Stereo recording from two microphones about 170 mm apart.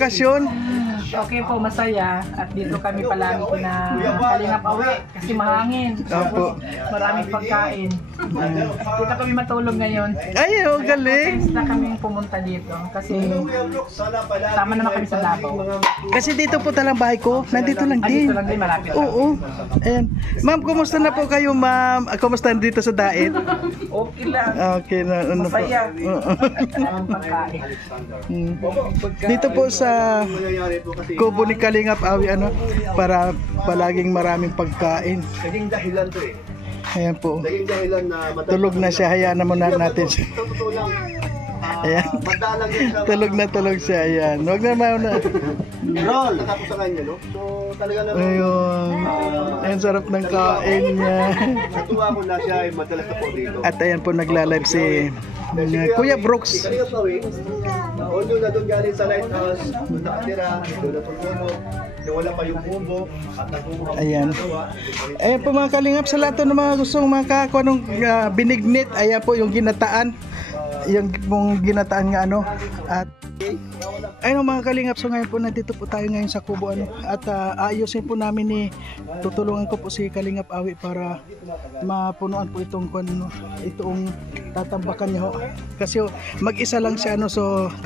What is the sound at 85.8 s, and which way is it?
Speech, 10° left (ahead or behind).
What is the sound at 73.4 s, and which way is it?
Speech, centre (ahead or behind).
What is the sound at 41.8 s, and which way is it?
A man's voice, 20° right (ahead or behind).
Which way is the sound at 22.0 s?
10° right (ahead or behind).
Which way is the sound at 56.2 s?
5° left (ahead or behind).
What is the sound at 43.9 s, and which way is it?
A man's voice, 25° right (ahead or behind).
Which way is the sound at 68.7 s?
35° right (ahead or behind).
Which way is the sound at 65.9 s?
35° right (ahead or behind).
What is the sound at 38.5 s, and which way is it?
A man's voice, 20° right (ahead or behind).